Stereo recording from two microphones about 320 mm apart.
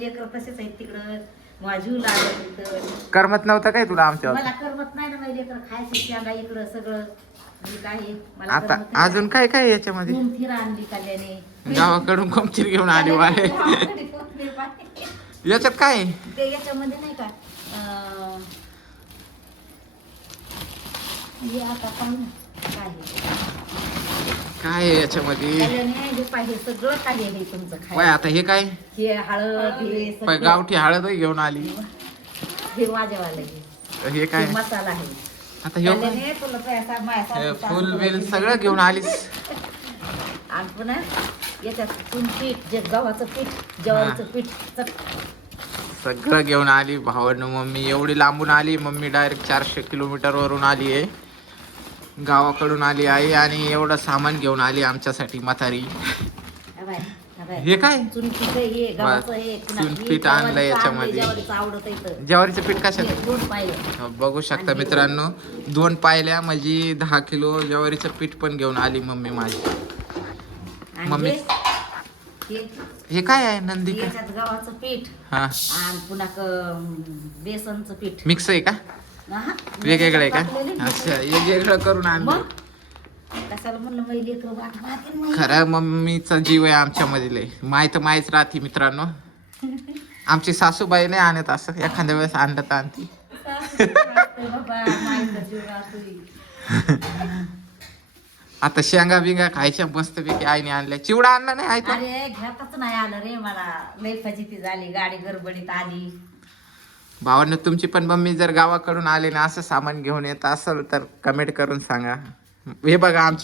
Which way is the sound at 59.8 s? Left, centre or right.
Centre.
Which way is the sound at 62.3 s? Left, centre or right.
Centre.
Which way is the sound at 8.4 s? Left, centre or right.
Centre.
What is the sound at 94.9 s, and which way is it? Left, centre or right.
Speech, centre.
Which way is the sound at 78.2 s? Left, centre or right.
Centre.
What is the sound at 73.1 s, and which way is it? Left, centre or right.
Speech, centre.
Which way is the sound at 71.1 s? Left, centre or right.
Centre.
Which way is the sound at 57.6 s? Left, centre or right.
Centre.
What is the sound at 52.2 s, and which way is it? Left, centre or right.
Speech, centre.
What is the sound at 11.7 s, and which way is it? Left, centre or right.
A man's voice, centre.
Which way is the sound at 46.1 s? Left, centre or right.
Centre.